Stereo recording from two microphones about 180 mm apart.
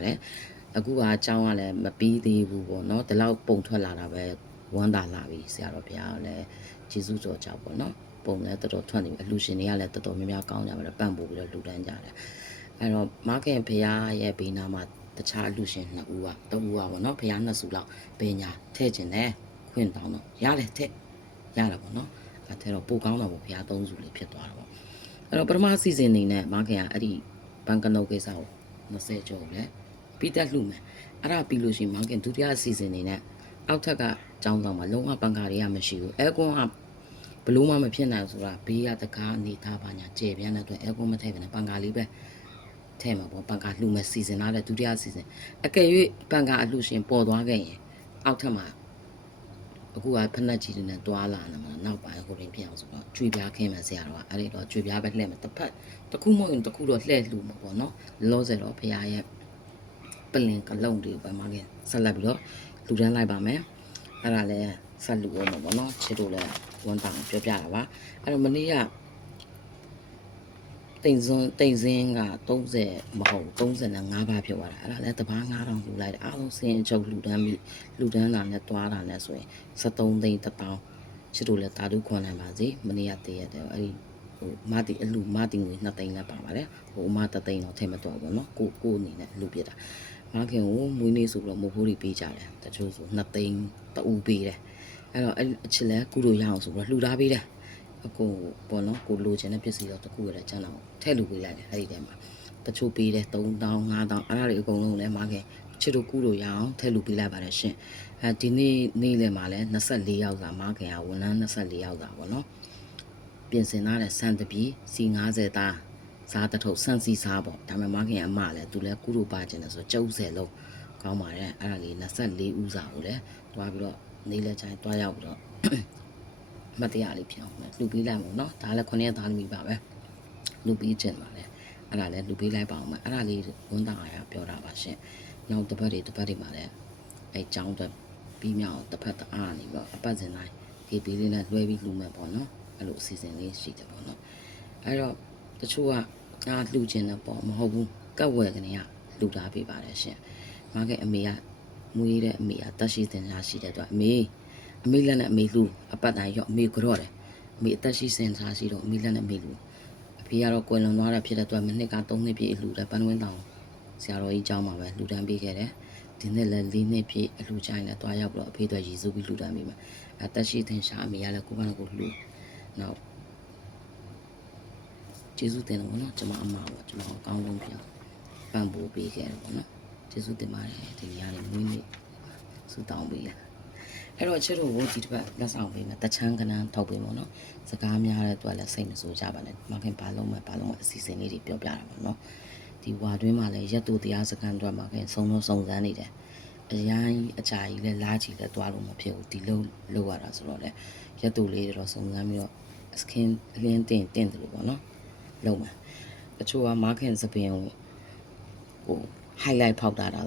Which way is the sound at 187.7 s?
40° left (ahead or behind).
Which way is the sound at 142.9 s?
50° left (ahead or behind).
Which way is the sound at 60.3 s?
50° left (ahead or behind).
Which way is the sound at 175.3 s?
50° left (ahead or behind).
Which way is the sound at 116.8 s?
45° left (ahead or behind).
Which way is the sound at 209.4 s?
40° left (ahead or behind).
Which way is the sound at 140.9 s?
50° left (ahead or behind).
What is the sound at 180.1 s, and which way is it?
Speech, 50° left (ahead or behind).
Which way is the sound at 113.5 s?
45° left (ahead or behind).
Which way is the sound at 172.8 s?
50° left (ahead or behind).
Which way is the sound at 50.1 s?
50° left (ahead or behind).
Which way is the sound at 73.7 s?
45° left (ahead or behind).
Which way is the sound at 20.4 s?
55° left (ahead or behind).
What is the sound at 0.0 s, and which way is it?
Speech, 45° left (ahead or behind).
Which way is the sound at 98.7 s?
50° left (ahead or behind).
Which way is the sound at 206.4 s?
40° left (ahead or behind).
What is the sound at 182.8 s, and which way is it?
Speech, 50° left (ahead or behind).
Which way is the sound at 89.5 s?
45° left (ahead or behind).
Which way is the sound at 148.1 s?
50° left (ahead or behind).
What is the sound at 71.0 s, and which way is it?
Speech, 50° left (ahead or behind).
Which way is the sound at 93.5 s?
50° left (ahead or behind).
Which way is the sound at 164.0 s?
50° left (ahead or behind).